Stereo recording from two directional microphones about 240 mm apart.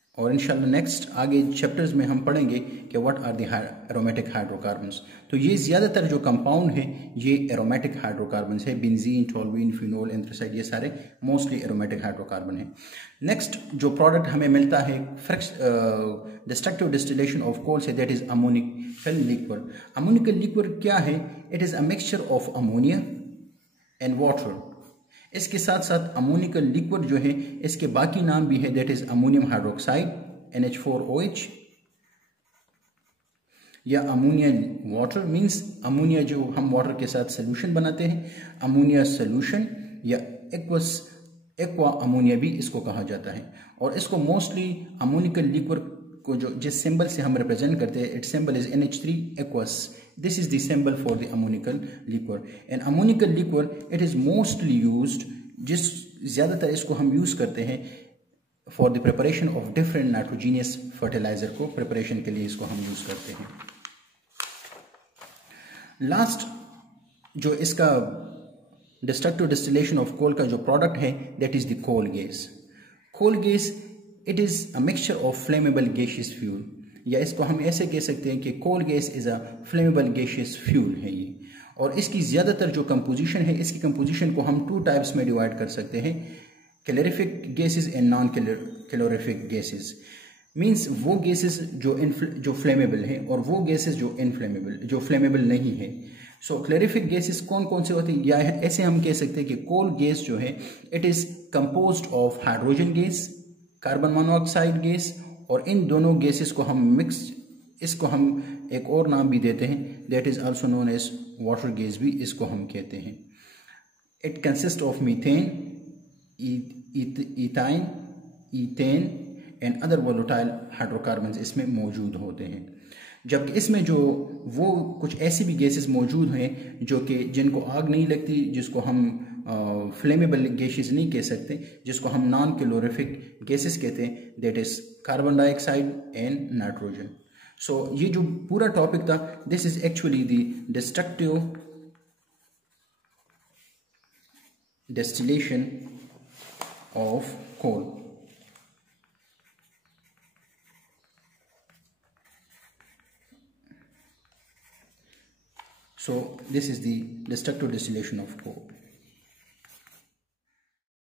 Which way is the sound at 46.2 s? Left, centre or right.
Right.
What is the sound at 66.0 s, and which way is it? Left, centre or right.
A man's voice, right.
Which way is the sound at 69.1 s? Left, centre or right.
Right.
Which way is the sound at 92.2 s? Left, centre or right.
Right.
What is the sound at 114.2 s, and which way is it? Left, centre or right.
A man's voice, right.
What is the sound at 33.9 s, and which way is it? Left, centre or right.
A man's voice, right.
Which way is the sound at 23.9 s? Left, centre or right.
Right.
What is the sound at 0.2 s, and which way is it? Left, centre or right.
A man's voice, right.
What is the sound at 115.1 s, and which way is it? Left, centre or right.
A man's voice, right.